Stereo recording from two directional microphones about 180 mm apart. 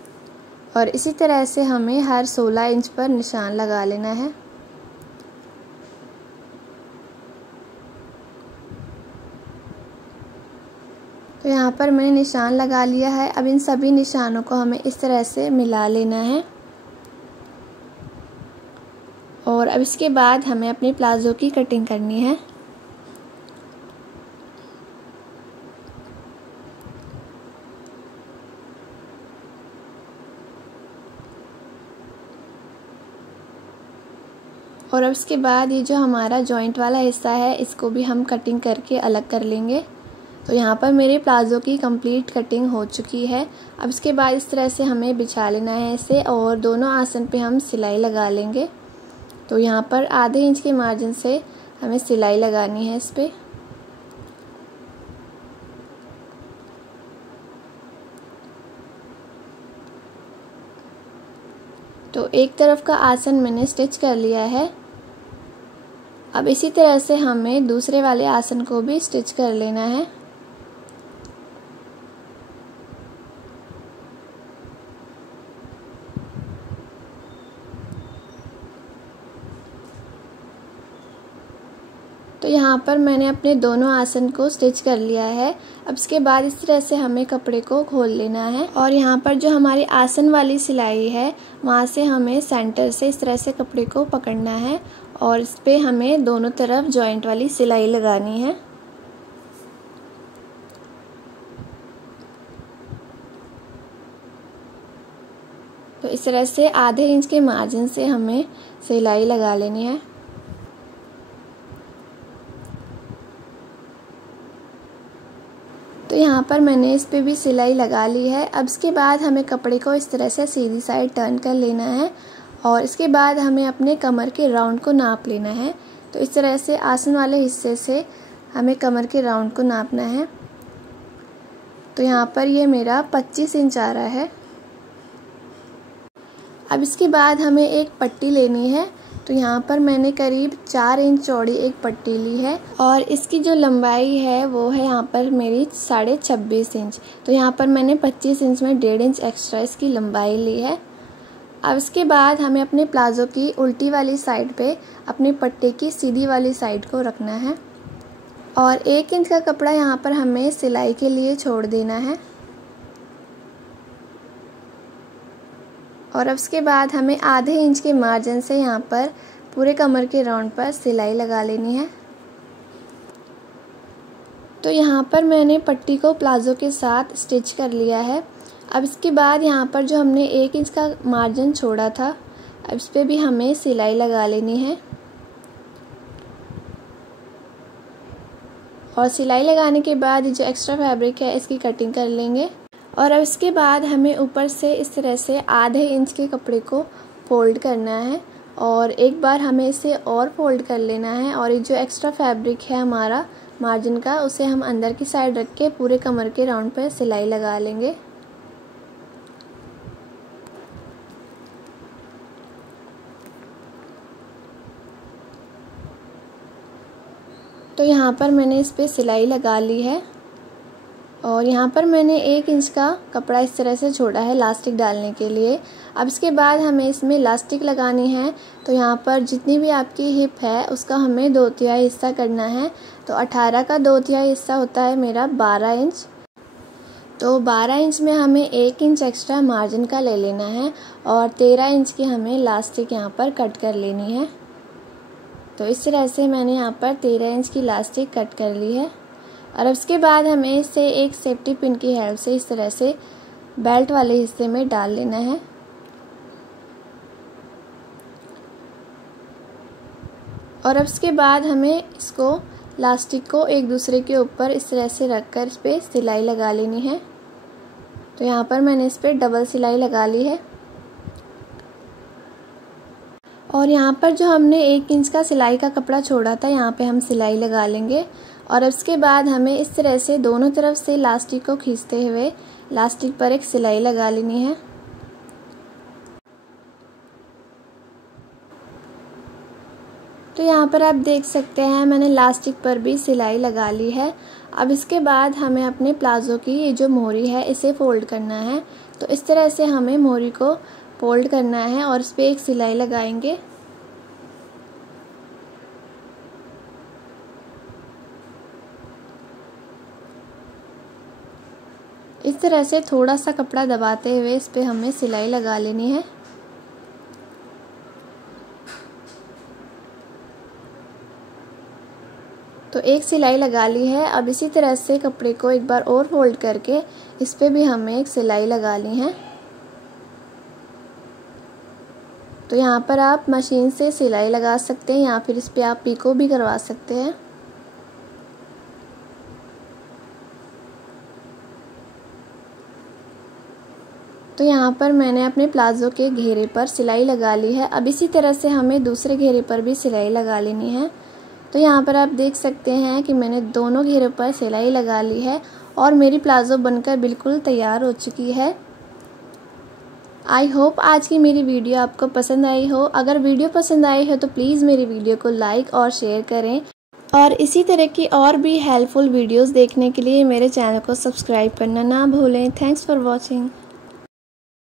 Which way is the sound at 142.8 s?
35° right (ahead or behind).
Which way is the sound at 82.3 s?
25° right (ahead or behind).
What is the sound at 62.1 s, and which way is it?
A woman's voice, 30° right (ahead or behind).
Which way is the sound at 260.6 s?
25° right (ahead or behind).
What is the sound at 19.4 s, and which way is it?
A child's voice, 25° right (ahead or behind).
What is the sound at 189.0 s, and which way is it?
A woman's voice, 25° right (ahead or behind).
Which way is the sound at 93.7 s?
30° right (ahead or behind).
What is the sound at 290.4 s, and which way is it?
A child's voice, 30° right (ahead or behind).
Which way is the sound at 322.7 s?
25° right (ahead or behind).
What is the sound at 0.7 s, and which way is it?
A child's voice, 20° right (ahead or behind).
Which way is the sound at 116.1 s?
25° right (ahead or behind).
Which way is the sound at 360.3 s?
25° right (ahead or behind).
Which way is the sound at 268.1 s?
25° right (ahead or behind).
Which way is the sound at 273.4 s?
30° right (ahead or behind).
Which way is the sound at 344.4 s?
25° right (ahead or behind).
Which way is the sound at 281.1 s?
25° right (ahead or behind).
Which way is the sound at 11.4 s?
20° right (ahead or behind).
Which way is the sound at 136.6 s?
25° right (ahead or behind).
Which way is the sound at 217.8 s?
30° right (ahead or behind).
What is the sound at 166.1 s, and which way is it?
A woman's voice, 20° right (ahead or behind).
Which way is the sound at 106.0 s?
30° right (ahead or behind).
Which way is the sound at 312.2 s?
25° right (ahead or behind).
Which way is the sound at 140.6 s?
20° right (ahead or behind).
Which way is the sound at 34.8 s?
25° right (ahead or behind).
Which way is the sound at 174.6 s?
25° right (ahead or behind).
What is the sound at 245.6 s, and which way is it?
Speech, 25° right (ahead or behind).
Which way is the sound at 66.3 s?
25° right (ahead or behind).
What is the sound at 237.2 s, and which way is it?
Speech, 25° right (ahead or behind).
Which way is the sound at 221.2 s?
25° right (ahead or behind).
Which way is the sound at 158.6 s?
25° right (ahead or behind).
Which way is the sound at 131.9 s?
20° right (ahead or behind).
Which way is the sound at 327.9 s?
25° right (ahead or behind).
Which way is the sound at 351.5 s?
25° right (ahead or behind).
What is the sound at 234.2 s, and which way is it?
Speech, 25° right (ahead or behind).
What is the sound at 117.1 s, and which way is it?
Speech, 25° right (ahead or behind).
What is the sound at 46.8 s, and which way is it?
A woman's voice, 25° right (ahead or behind).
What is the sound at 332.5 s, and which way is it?
Speech, 25° right (ahead or behind).